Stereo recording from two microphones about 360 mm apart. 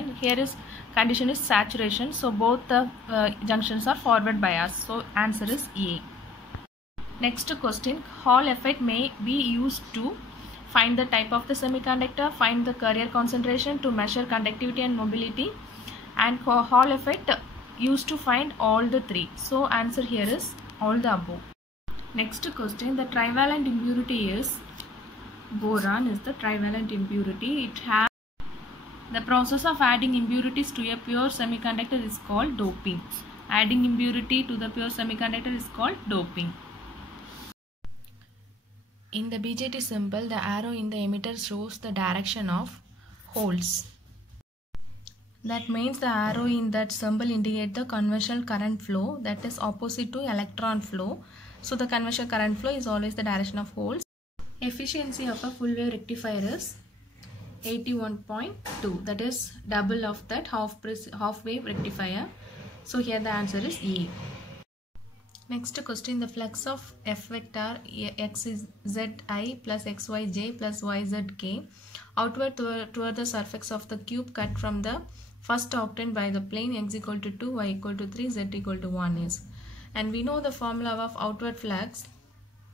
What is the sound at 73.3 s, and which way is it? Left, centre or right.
Speech, left.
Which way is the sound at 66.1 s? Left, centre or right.
Centre.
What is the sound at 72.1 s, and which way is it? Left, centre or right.
A woman's voice, centre.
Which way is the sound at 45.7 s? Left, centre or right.
Centre.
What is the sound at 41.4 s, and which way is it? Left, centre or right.
A woman's voice, centre.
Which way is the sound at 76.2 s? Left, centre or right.
Left.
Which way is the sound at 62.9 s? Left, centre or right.
Left.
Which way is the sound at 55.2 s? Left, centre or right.
Centre.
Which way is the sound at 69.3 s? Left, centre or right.
Left.